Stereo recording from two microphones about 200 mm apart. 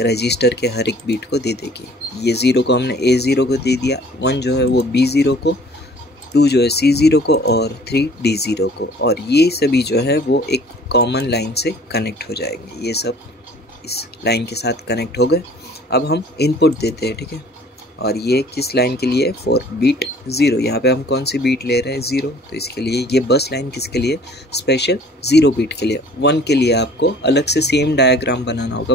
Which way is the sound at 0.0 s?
55° left (ahead or behind).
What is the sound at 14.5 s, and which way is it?
Speech, 55° left (ahead or behind).